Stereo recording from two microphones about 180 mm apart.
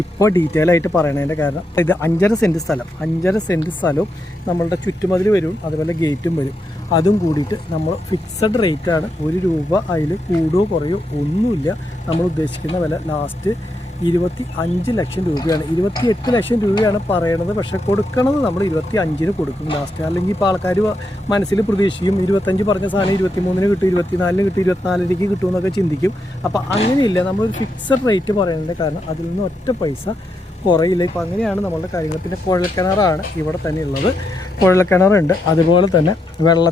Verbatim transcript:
ഇപ്പോൾ ഡീറ്റെയിൽ ആയിട്ട് പറയണതിൻ്റെ കാരണം ഇത് അഞ്ചര സെൻറ്റ് സ്ഥലം അഞ്ചര സെൻറ്റ് സ്ഥലവും നമ്മളുടെ ചുറ്റുമതിൽ വരും, അതുപോലെ ഗേറ്റും വരും. അതും കൂടിയിട്ട് നമ്മൾ ഫിക്സഡ് റേറ്റാണ്. ഒരു രൂപ അതിൽ കൂടുകയോ കുറയോ ഒന്നുമില്ല. നമ്മൾ ഉദ്ദേശിക്കുന്ന വില ലാസ്റ്റ് ഇരുപത്തി അഞ്ച് ലക്ഷം രൂപയാണ്. ഇരുപത്തി എട്ട് ലക്ഷം രൂപയാണ് പറയണത്. പക്ഷേ കൊടുക്കണത് നമ്മൾ ഇരുപത്തി അഞ്ചിന് കൊടുക്കും ലാസ്റ്റ്. അല്ലെങ്കിൽ ഇപ്പോൾ ആൾക്കാർ മനസ്സിൽ പ്രതീക്ഷിക്കും ഇരുപത്തഞ്ച് പറഞ്ഞ സാധനം ഇരുപത്തി മൂന്നിന് കിട്ടും, ഇരുപത്തിനാലിന് കിട്ടും, ഇരുപത്തിനാലിലേക്ക് കിട്ടും എന്നൊക്കെ ചിന്തിക്കും. അപ്പോൾ അങ്ങനെയില്ല. നമ്മളൊരു ഫിക്സഡ് റേറ്റ് പറയുന്നതിൻ്റെ കാരണം അതിൽ നിന്ന് ഒറ്റ പൈസ കുറയില്ല. ഇപ്പോൾ അങ്ങനെയാണ് നമ്മളുടെ കാര്യങ്ങൾ. പിന്നെ കുഴൽക്കിണറാണ് ഇവിടെ തന്നെ ഉള്ളത്. കുഴൽക്കിണറുണ്ട്, അതുപോലെ തന്നെ വെള്ള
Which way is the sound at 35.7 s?
25° left (ahead or behind).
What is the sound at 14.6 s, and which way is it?
Speech, 25° left (ahead or behind).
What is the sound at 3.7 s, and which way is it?
Speech, 25° left (ahead or behind).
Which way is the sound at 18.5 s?
20° left (ahead or behind).